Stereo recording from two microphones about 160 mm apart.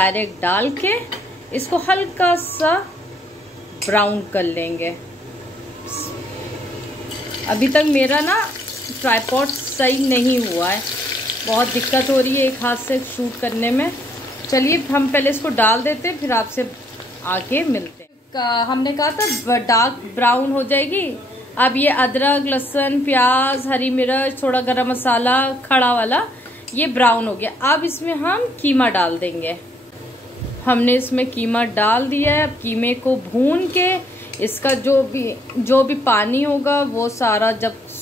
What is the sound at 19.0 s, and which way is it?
A woman's voice, 20° left (ahead or behind).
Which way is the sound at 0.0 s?
10° left (ahead or behind).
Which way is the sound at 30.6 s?
10° left (ahead or behind).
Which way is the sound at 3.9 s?
10° left (ahead or behind).